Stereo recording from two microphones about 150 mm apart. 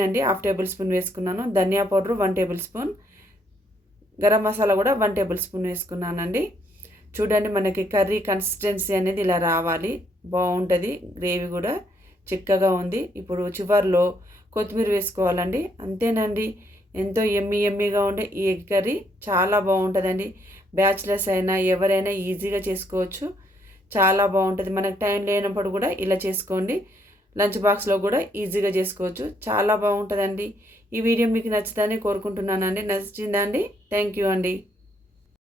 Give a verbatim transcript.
అండి half table spoon వేసుకున్నాను. ధనియా powder one table spoon, garam masala కూడా వన్ టేబుల్ స్పూన్ వేసుకున్నానండి. చూడండి మనకి కర్రీ కన్సిస్టెన్సీ అనేది ఇలా రావాలి, బాగుంటుంది. గ్రేవీ కూడా చిక్కగా ఉంది. ఇప్పుడు చివర్లో కొత్తిమీర వేసుకోవాలండి. అంతేనండి, ఎంతో ఎమ్మి ఎమ్మిగా ఉండే ఈ ఎగ్ కర్రీ చాలా బాగుంటుందండి. బ్యాచిలర్స్ అయినా ఎవరైనా ఈజీగా చేసుకోవచ్చు, చాలా బాగుంటుంది. మనకు టైం లేనప్పుడు కూడా ఇలా చేసుకోండి. లంచ్ బాక్స్లో కూడా ఈజీగా చేసుకోవచ్చు, చాలా బాగుంటుందండి. ఈ వీడియో మీకు నచ్చుతుందని కోరుకుంటున్నానండి. నచ్చిందా అండి? థ్యాంక్ యూ అండి.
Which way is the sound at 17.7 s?
15° right (ahead or behind).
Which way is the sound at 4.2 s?
15° right (ahead or behind).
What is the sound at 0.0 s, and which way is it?
Speech, 15° right (ahead or behind).